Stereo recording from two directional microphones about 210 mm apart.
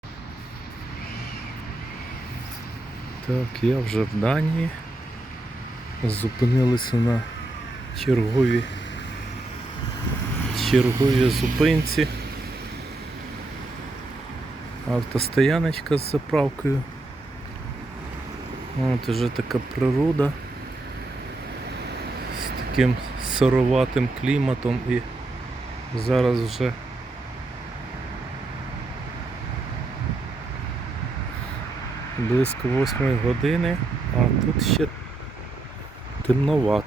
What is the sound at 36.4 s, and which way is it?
Speech, centre (ahead or behind).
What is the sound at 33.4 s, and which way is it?
Speech, centre (ahead or behind).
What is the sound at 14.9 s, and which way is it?
Speech, centre (ahead or behind).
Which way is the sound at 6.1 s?
15° left (ahead or behind).